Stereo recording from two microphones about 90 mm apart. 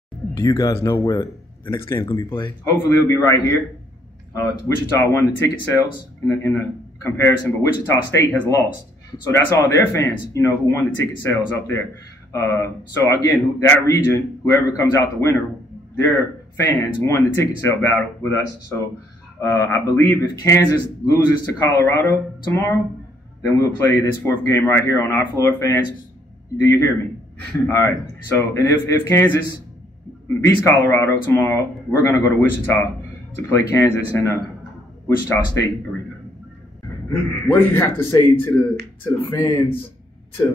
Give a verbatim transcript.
Do you guys know where the next game is going to be played? Hopefully it'll be right here. Uh, Wichita won the ticket sales in the, in the comparison, but Wichita State has lost. So that's all their fans, you know, who won the ticket sales up there. Uh, so again, that region, whoever comes out the winner, their fans won the ticket sale battle with us. So uh, I believe if Kansas loses to Colorado tomorrow, then we'll play this fourth game right here on our floor. Fans, do you hear me? All right. So, and if, if Kansas beats Colorado tomorrow, we're going to go to Wichita to play Kansas in a Wichita State arena. What do you have to say to the to the fans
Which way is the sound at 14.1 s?
30° left (ahead or behind).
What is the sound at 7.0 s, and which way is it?
Speech, 30° left (ahead or behind).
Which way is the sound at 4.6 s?
30° left (ahead or behind).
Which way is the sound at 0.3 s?
40° left (ahead or behind).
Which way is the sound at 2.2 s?
30° left (ahead or behind).